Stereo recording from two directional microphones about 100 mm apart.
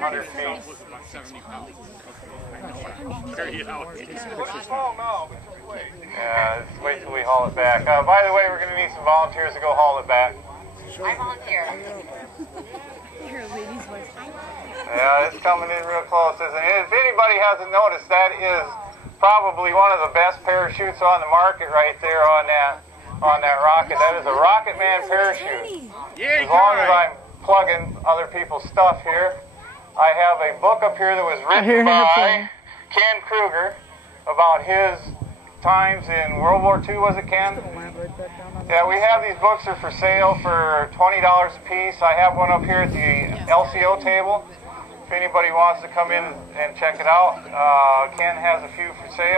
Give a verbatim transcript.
hundred feet. Was about seventy pounds. There you go. Yeah, let's wait till we haul it back. Uh, by the way, we're going to need some volunteers to go haul it back. I volunteer. Yeah, it's coming in real close, isn't it? If anybody hasn't noticed, that is probably one of the best parachutes on the market right there on that on that rocket. That is a Rocket Man parachute. As long as I'm plugging other people's stuff here, I have a book up here that was written by Ken Kruger about his times in World War Two, was it, Ken? Yeah, we have these books are for sale for twenty dollars a piece. I have one up here at the L C O table. If anybody wants to come in and check it out, uh, Ken has a few for sale.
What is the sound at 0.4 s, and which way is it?
Speech, 25° right (ahead or behind).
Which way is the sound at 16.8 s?
25° right (ahead or behind).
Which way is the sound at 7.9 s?
25° right (ahead or behind).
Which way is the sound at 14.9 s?
30° right (ahead or behind).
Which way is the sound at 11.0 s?
15° right (ahead or behind).